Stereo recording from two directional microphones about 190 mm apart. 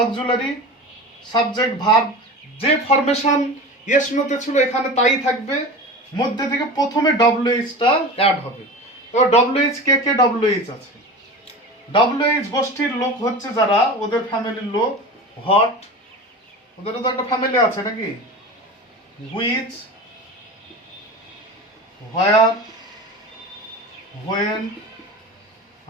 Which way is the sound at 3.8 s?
40° left (ahead or behind).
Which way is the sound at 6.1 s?
20° left (ahead or behind).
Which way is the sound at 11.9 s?
25° left (ahead or behind).